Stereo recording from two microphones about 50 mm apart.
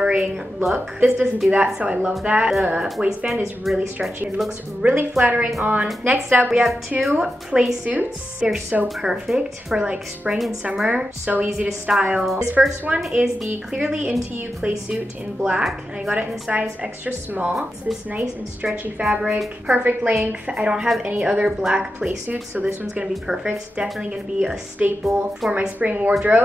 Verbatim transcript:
look. This doesn't do that, so I love that. The waistband is really stretchy. It looks really flattering on. Next up, we have two play suits. They're so perfect for like spring and summer. So easy to style. This first one is the Clearly Into You play suit in black, and I got it in the size extra small. It's this nice and stretchy fabric, perfect length. I don't have any other black play suits, so this one's gonna be perfect. Definitely gonna be a staple for my spring wardrobe.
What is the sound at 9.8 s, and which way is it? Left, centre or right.
A woman's voice, right.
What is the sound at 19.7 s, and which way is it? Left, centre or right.
A woman's voice, right.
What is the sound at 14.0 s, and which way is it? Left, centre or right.
A woman's voice, right.